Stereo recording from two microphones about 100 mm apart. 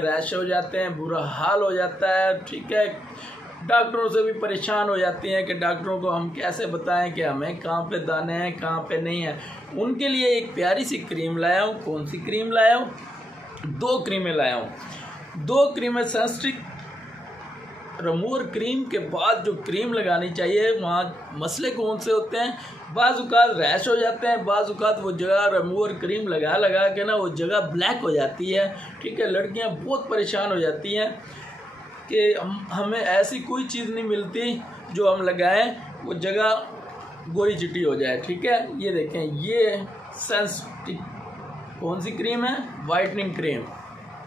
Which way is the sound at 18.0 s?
10° left (ahead or behind).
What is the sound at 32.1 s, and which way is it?
A man's voice, 15° left (ahead or behind).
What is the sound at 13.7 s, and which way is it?
A man's voice, centre (ahead or behind).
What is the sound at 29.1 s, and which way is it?
A man's voice, 15° left (ahead or behind).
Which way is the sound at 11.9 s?
15° right (ahead or behind).